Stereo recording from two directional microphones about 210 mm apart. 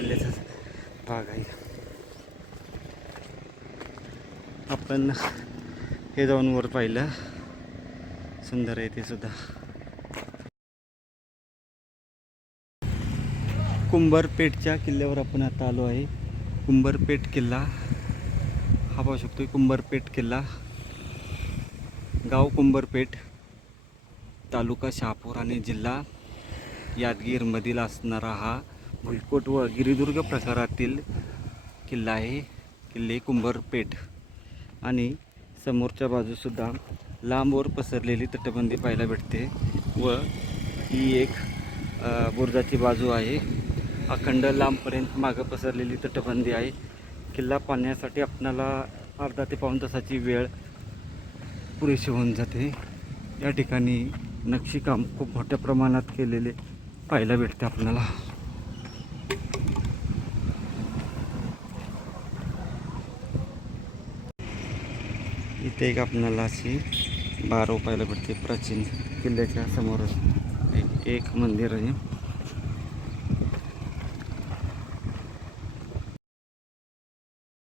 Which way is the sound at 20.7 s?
25° left (ahead or behind).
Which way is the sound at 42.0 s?
Centre (ahead or behind).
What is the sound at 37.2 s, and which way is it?
Speech, 5° left (ahead or behind).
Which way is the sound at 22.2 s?
Centre (ahead or behind).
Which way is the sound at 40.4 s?
40° right (ahead or behind).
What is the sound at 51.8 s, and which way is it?
Speech, 5° right (ahead or behind).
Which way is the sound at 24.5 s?
Centre (ahead or behind).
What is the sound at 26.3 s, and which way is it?
Vehicle, 35° left (ahead or behind).